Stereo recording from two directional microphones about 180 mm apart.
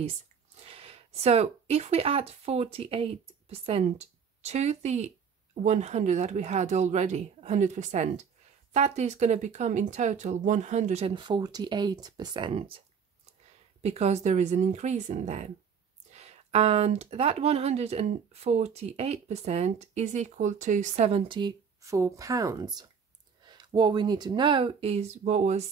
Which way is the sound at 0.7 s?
35° right (ahead or behind).